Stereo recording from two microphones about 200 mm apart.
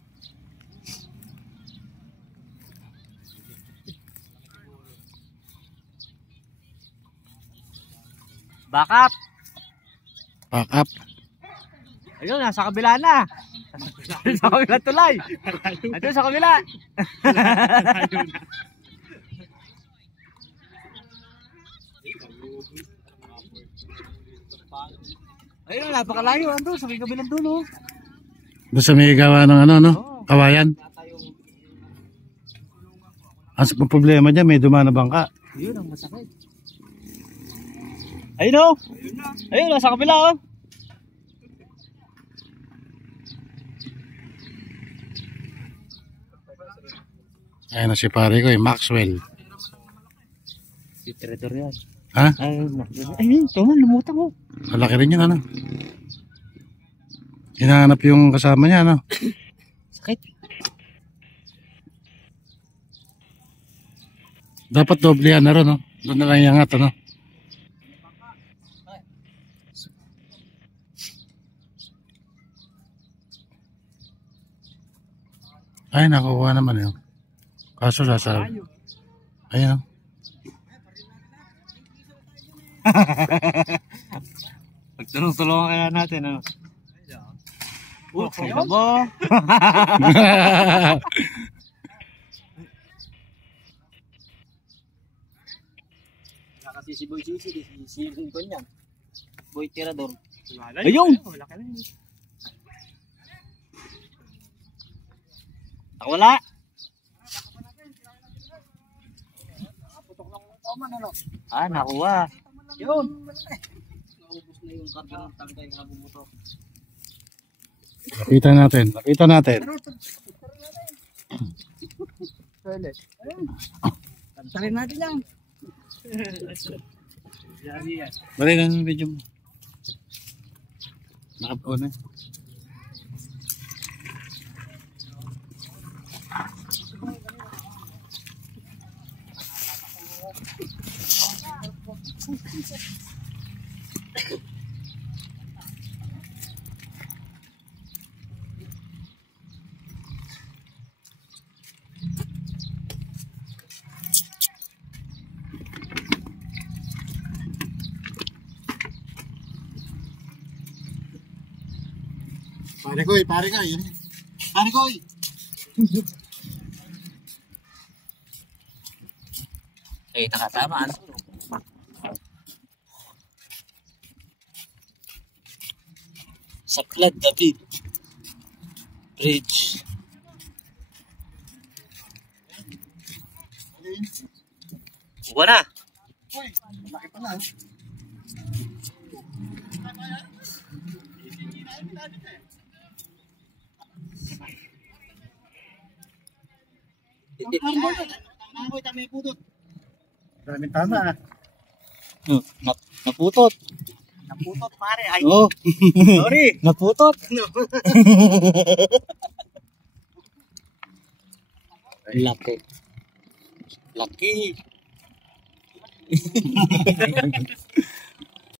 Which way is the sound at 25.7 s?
15° left (ahead or behind).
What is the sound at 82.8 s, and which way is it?
Speech, 15° left (ahead or behind).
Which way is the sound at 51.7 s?
10° right (ahead or behind).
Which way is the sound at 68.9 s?
5° right (ahead or behind).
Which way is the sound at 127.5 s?
15° right (ahead or behind).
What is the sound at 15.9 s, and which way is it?
Speech, 10° left (ahead or behind).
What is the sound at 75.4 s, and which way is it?
Speech, 10° right (ahead or behind).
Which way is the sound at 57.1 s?
10° right (ahead or behind).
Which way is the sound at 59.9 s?
10° right (ahead or behind).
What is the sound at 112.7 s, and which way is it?
A man's voice, 10° right (ahead or behind).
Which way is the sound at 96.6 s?
15° right (ahead or behind).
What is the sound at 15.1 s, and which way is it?
Speech, centre (ahead or behind).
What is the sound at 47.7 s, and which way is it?
Speech, 5° right (ahead or behind).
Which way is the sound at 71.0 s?
Centre (ahead or behind).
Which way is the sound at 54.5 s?
10° right (ahead or behind).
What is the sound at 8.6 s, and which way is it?
Speech, 10° left (ahead or behind).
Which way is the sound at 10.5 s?
5° right (ahead or behind).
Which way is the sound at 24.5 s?
5° right (ahead or behind).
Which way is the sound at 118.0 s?
5° right (ahead or behind).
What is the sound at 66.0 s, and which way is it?
Speech, 5° right (ahead or behind).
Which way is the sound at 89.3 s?
15° left (ahead or behind).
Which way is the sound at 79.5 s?
15° right (ahead or behind).